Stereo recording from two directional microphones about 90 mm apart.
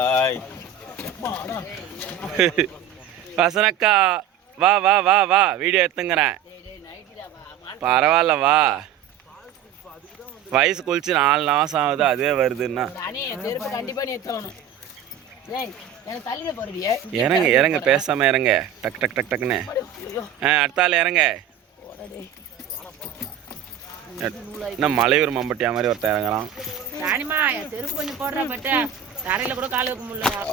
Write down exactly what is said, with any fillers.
వసనక్క వా వా వా వా వీడియో ఎత్తంగరా பரவாயில்ல வா வயசு குளிச்சு நாலு மாசம் ஆகுது அதே வருதுன்னா இறங்க இறங்க பேசாம இறங்க டக் டக் டக் டக்குன்னு ஆ அடுத்தால இறங்க என்ன மலையூர் மம்பட்டியா மாதிரி ஒருத்தர் இறங்கலாம் தரையில கூட கால வைக்க முடியல.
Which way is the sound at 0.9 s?
20° left (ahead or behind).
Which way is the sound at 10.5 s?
5° right (ahead or behind).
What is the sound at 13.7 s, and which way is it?
Speech, 40° left (ahead or behind).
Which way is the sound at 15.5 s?
35° left (ahead or behind).